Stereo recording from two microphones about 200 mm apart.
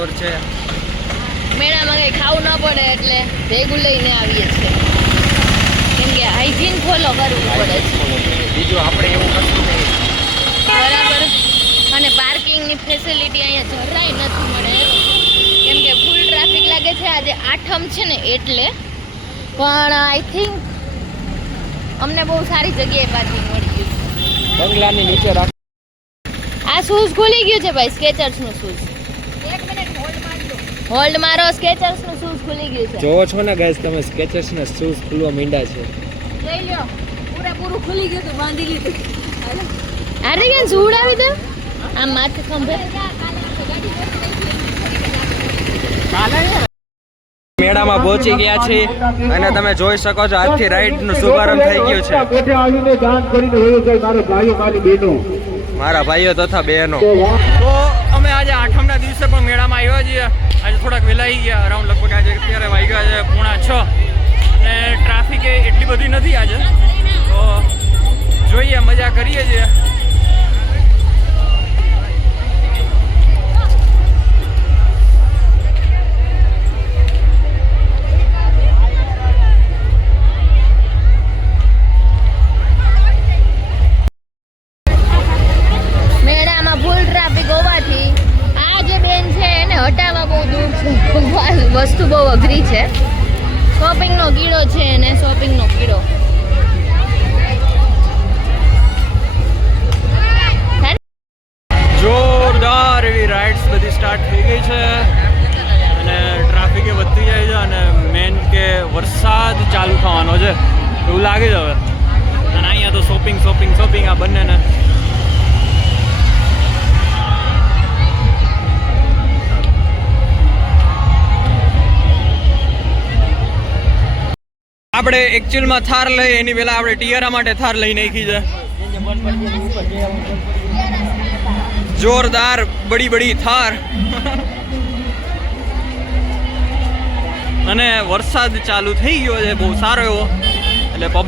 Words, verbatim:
છે મેળામાં કઈ ખાવું ન પડે એટલે ભેગું લઈને આવીએ છીએ કેમ કે હાઇજીન ફોલો કરવું પડે છે બીજું આપણે એવું કશું નહીં બરાબર અને પાર્કિંગની ફેસિલિટી અહીંયા જરાય નથી મળે કેમ કે ફૂલ ટ્રાફિક લાગે છે આજે આઠમ છે ને એટલે પણ આઈ થિંક અમને બહુ સારી જગ્યાએ પાર્કિંગ મળી ગયું બંગલાની નીચે રાખ આ શૂઝ ખુલી ગયું છે ભાઈ સ્કેચર્સનું શૂઝ એક મિનિટ હોલ્ડ મારજો હોલ્ડ મારો સ્કેચર્સનું શૂઝ ખુલી ગયું છે જોવો છો ને ગાઈસ તમે સ્કેચર્સના શૂઝ ખુલવા માંડ્યા છે લઈ લ્યો પૂરા પૂરું ખુલી ગયું તો બાંધી લીધું આરે કેમ સુડાવી દે આ માથે ખંભે મેળામાં પહોંચી ગયા છે અને તમે જોઈ શકો છો આજથી રાઈડ નું શુભારંભ થઈ ગયું છે મારા ભાઈઓ તથા બહેનો તો અમે આજે આઠમના દિવસે પણ મેળામાં આવ્યા છીએ આજે થોડાક વહેલાઈ ગયા અરાઉન્ડ લગભગ આજે અત્યારે વાગ્યા છે પોણા છ અને ટ્રાફિક એટલી બધી નથી આજે તો જોઈએ મજા કરીએ છીએ વસ્તુ બહુ અઘરી છે શોપિંગનો કીડો છે અને શોપિંગનો કીડો જોરદાર એવી રાઇડ્સ બધી સ્ટાર્ટ થઈ ગઈ છે અને ટ્રાફિક એ વધતી જાય છે અને મેન કે વરસાદ ચાલુ થવાનો છે એવું લાગે છે હવે અને અહીંયા તો શોપિંગ શોપિંગ શોપિંગ આ બંનેને આપણે એકચ્યુઅલમાં થાર લઈ એની પહેલા આપણે ટિયારા માટે થાર લઈ નાખી છે જોરદાર બડી બડી થાર અને વરસાદ ચાલુ થઈ ગયો છે બહુ સારો એવો એટલે પબ્લિક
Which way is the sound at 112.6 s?
5° left (ahead or behind).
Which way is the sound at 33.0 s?
40° right (ahead or behind).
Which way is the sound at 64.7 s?
Centre (ahead or behind).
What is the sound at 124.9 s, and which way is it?
Speech, centre (ahead or behind).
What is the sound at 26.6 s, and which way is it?
Speech, centre (ahead or behind).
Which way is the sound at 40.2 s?
10° right (ahead or behind).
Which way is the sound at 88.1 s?
35° right (ahead or behind).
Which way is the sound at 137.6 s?
5° left (ahead or behind).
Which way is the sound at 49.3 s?
15° left (ahead or behind).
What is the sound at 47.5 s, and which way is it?
Speech, 35° left (ahead or behind).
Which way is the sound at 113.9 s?
Centre (ahead or behind).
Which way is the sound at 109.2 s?
Centre (ahead or behind).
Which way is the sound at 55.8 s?
15° left (ahead or behind).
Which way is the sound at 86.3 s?
15° right (ahead or behind).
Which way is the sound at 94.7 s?
40° right (ahead or behind).